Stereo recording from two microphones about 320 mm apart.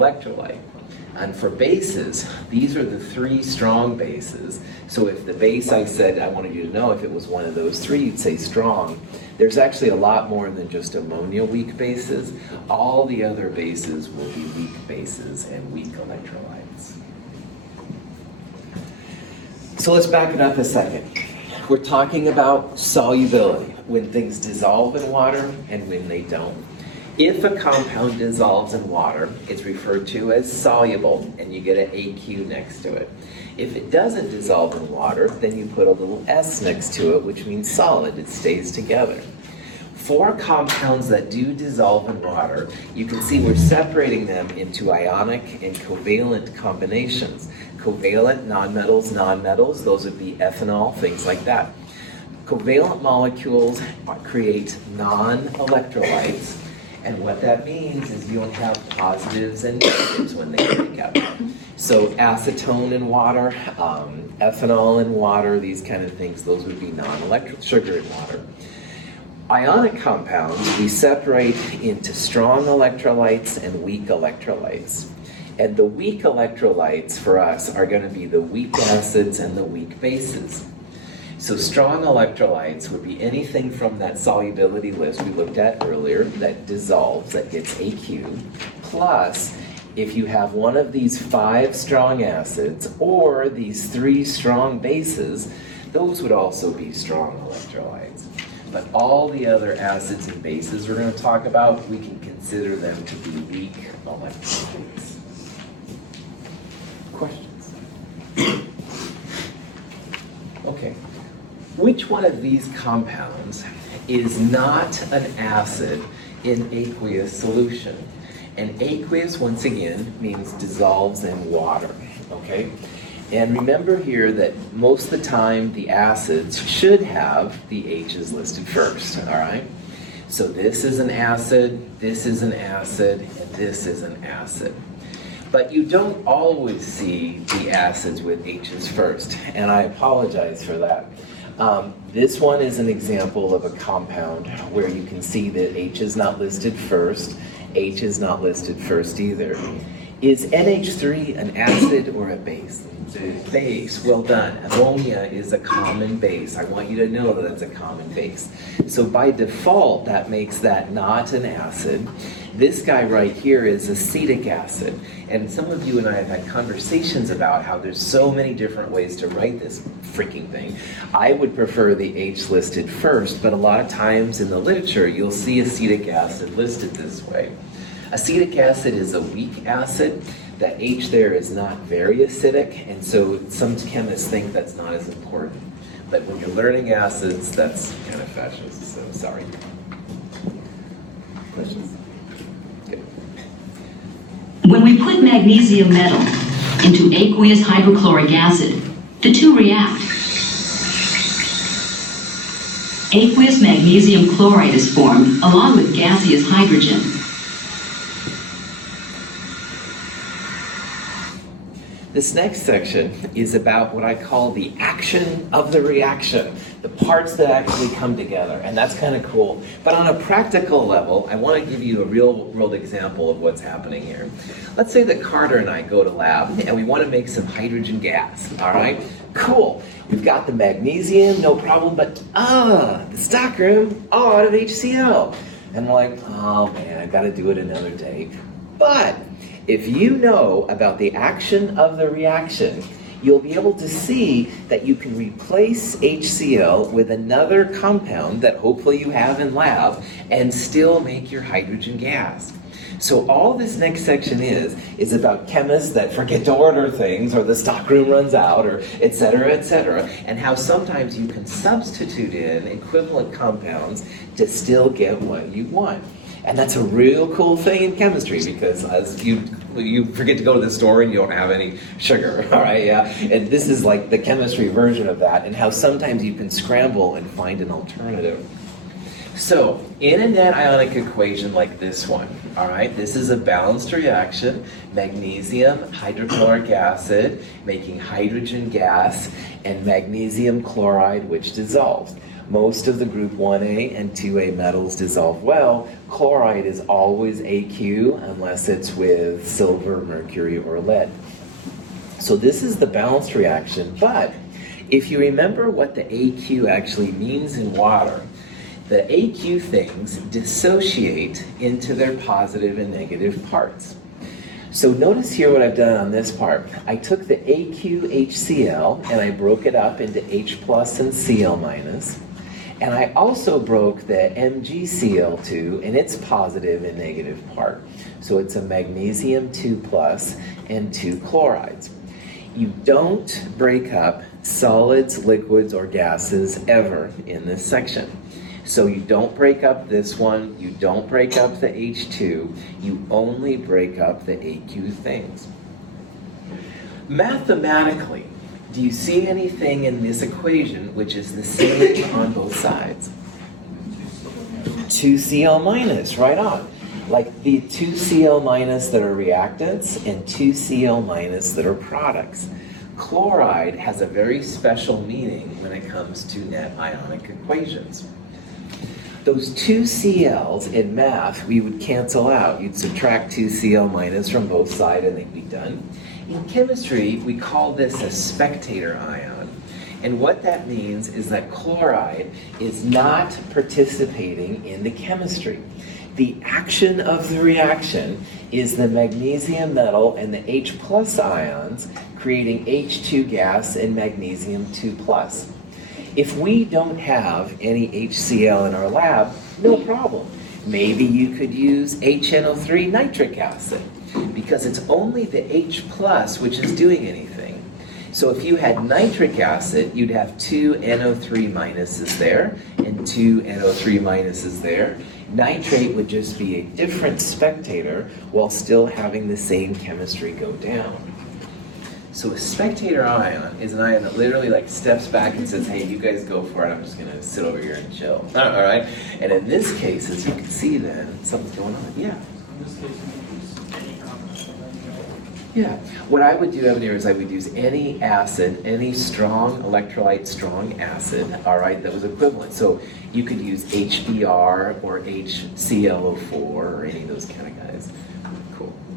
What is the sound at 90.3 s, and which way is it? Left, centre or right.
Speech, right.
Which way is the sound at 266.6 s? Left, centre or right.
Right.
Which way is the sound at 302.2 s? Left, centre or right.
Right.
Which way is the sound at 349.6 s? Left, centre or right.
Right.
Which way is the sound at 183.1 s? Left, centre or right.
Right.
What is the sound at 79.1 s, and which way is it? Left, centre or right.
Speech, right.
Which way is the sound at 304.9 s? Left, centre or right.
Right.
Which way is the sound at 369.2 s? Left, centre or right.
Right.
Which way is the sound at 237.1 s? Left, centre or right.
Right.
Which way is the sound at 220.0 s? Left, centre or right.
Right.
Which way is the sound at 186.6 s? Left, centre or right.
Right.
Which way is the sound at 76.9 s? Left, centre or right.
Right.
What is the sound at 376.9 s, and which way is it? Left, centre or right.
Speech, right.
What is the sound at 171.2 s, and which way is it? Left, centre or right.
Speech, right.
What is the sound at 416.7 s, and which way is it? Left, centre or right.
Speech, right.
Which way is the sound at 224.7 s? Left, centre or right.
Right.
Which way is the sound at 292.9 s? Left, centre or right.
Right.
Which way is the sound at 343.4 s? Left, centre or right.
Right.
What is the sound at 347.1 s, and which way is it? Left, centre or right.
Speech, right.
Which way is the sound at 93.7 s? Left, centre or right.
Right.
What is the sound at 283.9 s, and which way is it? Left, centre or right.
Speech, right.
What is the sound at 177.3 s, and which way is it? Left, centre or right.
Speech, right.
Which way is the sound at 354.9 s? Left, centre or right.
Right.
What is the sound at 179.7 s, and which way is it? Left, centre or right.
Speech, right.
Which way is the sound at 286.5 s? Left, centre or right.
Right.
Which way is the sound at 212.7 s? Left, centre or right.
Right.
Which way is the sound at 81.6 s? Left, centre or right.
Right.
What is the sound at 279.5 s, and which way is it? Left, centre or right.
Speech, right.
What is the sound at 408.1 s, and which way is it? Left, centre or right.
Speech, right.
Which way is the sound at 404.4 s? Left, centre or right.
Right.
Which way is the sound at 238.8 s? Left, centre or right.
Right.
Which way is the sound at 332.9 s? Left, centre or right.
Right.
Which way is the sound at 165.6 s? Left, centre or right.
Right.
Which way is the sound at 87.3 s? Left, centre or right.
Right.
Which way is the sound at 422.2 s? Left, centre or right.
Right.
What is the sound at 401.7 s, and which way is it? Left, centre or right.
Speech, right.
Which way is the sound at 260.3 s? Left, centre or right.
Right.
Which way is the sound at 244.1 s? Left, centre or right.
Right.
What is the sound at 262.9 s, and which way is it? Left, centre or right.
Speech, right.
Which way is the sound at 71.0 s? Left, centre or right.
Right.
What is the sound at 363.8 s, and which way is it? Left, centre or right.
Speech, right.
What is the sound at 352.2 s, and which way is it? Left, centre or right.
Speech, right.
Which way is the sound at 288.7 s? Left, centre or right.
Right.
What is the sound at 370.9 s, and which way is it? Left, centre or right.
Speech, right.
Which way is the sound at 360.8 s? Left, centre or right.
Right.